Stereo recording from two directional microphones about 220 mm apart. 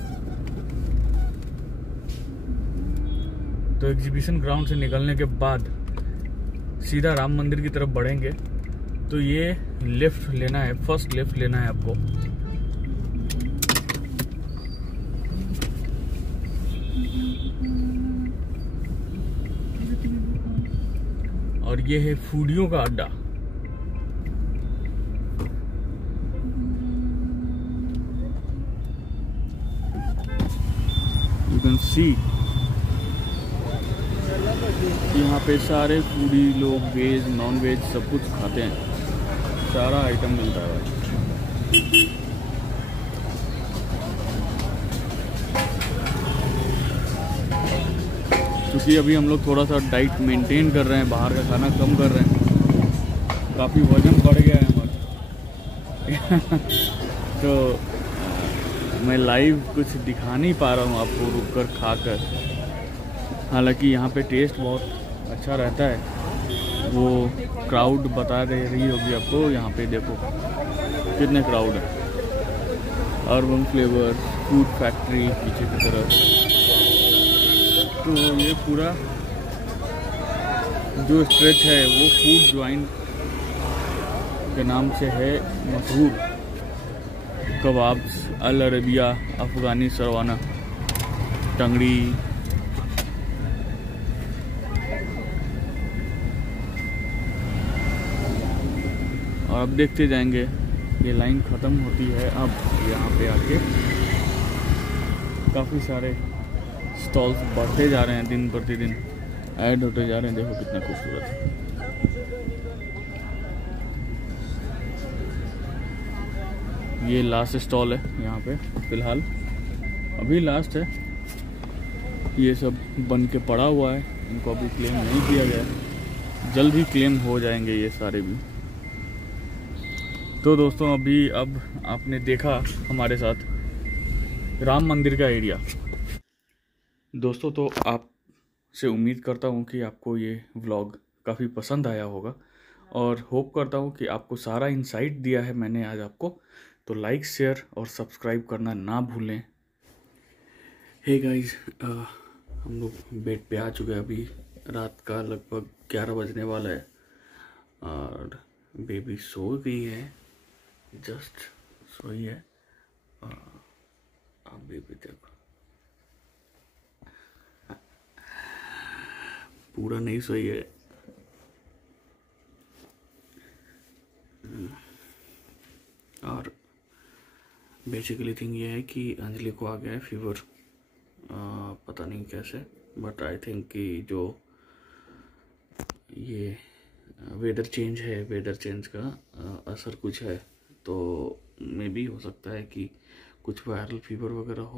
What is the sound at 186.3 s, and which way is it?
Speech, 40° left (ahead or behind).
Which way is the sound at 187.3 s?
5° right (ahead or behind).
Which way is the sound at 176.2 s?
5° right (ahead or behind).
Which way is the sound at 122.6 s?
25° left (ahead or behind).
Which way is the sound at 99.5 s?
Centre (ahead or behind).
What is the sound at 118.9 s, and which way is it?
Speech, 15° right (ahead or behind).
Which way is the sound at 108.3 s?
5° right (ahead or behind).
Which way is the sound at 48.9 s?
5° right (ahead or behind).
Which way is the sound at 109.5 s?
20° left (ahead or behind).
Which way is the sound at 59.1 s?
10° left (ahead or behind).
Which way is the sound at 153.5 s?
20° left (ahead or behind).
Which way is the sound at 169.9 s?
Centre (ahead or behind).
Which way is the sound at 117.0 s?
Centre (ahead or behind).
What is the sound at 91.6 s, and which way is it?
Speech, centre (ahead or behind).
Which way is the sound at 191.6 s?
Centre (ahead or behind).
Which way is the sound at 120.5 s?
15° right (ahead or behind).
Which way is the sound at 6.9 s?
5° left (ahead or behind).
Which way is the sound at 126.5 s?
5° left (ahead or behind).